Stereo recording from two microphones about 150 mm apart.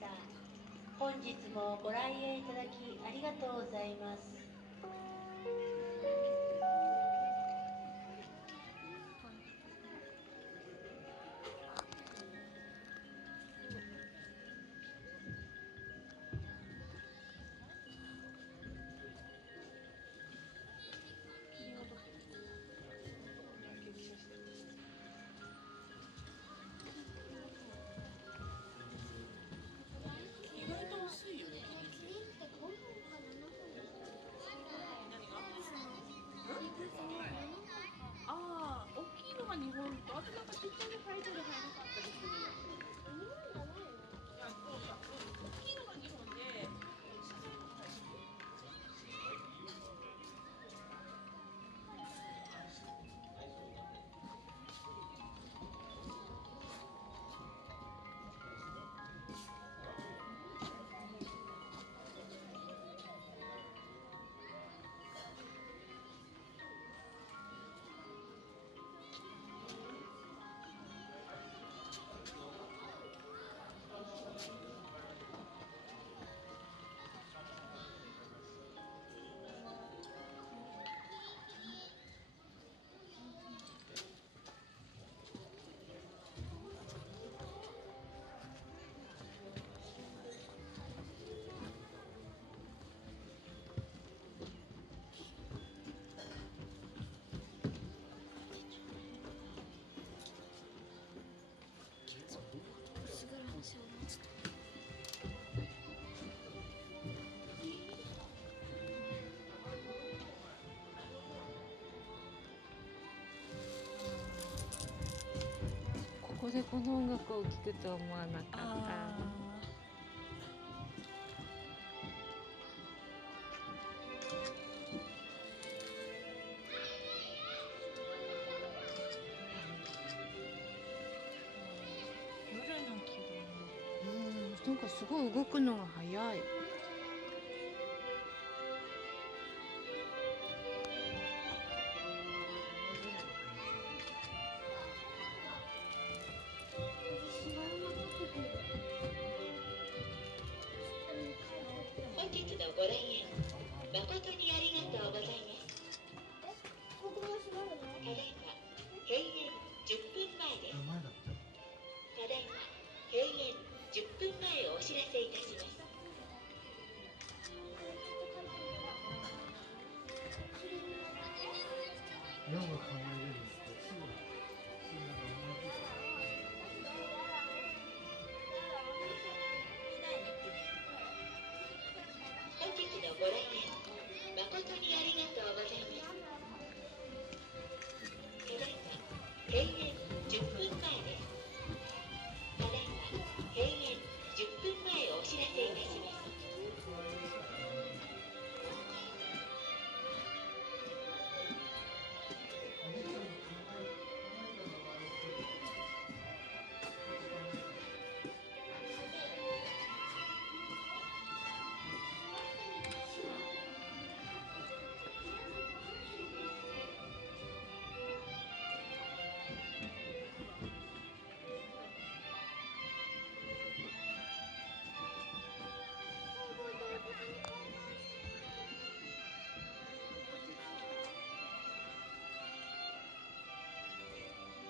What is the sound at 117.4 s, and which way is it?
Speech, 15° left (ahead or behind).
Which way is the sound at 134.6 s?
20° left (ahead or behind).